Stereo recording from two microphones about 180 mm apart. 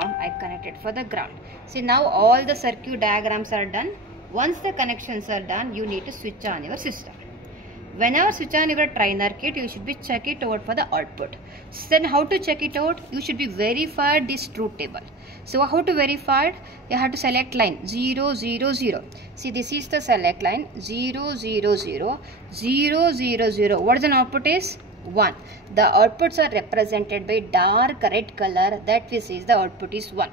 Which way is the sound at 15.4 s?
60° right (ahead or behind).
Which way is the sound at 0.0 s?
55° right (ahead or behind).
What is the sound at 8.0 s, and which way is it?
A woman's voice, 45° right (ahead or behind).